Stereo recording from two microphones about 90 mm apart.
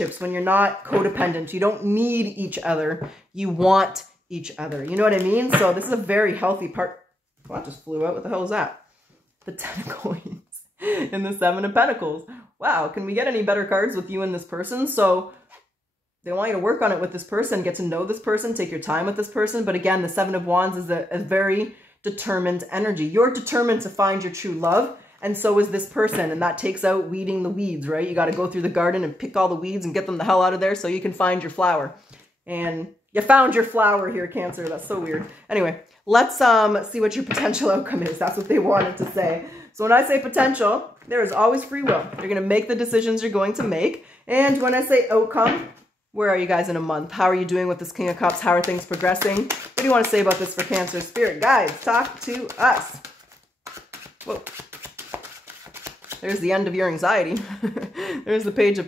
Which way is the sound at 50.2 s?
25° right (ahead or behind).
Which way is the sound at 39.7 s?
25° right (ahead or behind).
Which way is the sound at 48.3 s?
15° left (ahead or behind).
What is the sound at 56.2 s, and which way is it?
Speech, 5° right (ahead or behind).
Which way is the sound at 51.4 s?
10° right (ahead or behind).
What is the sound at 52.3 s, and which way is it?
Speech, 30° right (ahead or behind).